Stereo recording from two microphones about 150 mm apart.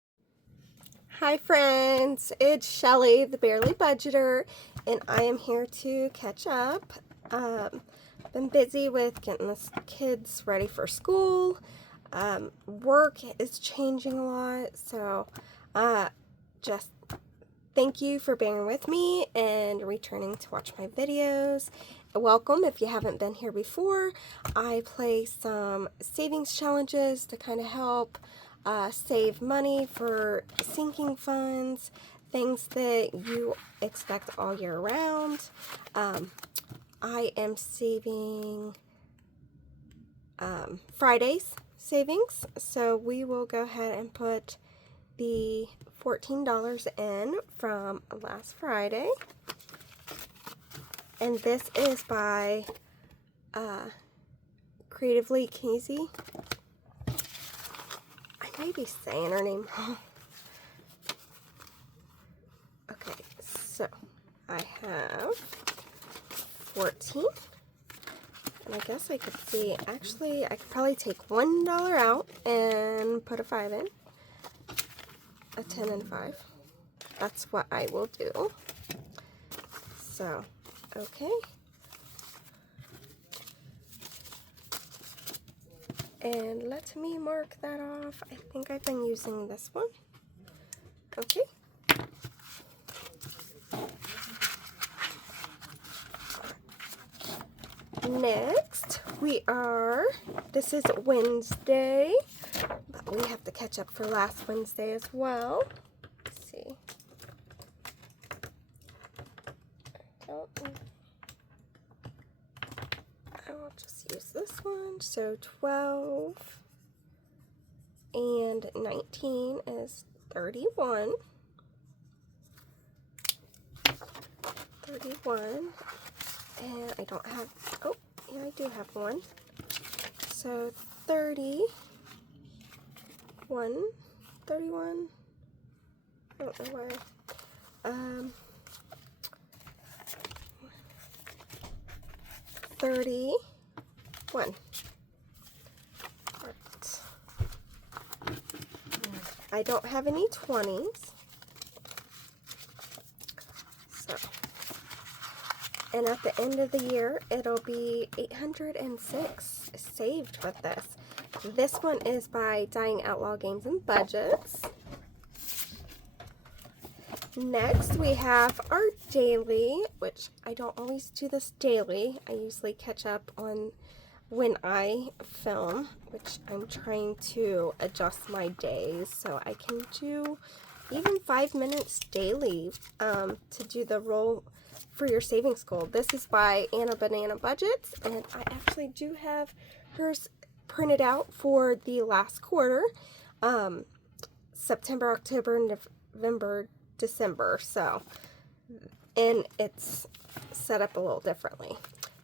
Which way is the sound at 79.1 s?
20° right (ahead or behind).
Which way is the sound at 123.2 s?
15° right (ahead or behind).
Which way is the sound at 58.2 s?
20° right (ahead or behind).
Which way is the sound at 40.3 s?
35° right (ahead or behind).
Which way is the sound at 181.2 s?
30° right (ahead or behind).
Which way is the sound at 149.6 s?
30° right (ahead or behind).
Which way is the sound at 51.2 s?
20° right (ahead or behind).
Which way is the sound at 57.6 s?
Centre (ahead or behind).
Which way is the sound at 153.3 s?
25° right (ahead or behind).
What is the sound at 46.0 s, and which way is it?
Speech, 35° right (ahead or behind).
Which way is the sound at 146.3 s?
20° right (ahead or behind).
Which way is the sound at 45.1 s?
35° right (ahead or behind).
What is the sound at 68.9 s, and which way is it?
Speech, 30° right (ahead or behind).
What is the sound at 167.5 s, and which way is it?
A woman's voice, 25° right (ahead or behind).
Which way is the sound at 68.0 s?
30° right (ahead or behind).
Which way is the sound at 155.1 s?
20° right (ahead or behind).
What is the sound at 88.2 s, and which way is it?
Speech, 5° right (ahead or behind).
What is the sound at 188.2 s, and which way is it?
Speech, 40° right (ahead or behind).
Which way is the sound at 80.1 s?
30° right (ahead or behind).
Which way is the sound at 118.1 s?
35° right (ahead or behind).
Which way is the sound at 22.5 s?
30° right (ahead or behind).